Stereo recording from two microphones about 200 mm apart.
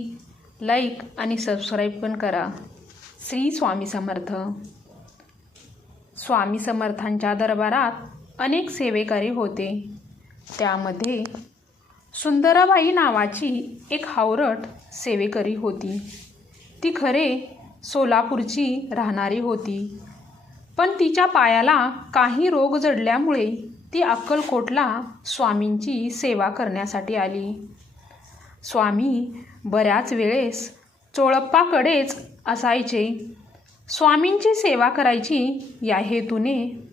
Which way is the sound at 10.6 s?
15° left (ahead or behind).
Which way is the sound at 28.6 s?
Centre (ahead or behind).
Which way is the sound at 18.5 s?
Centre (ahead or behind).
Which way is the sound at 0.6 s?
Centre (ahead or behind).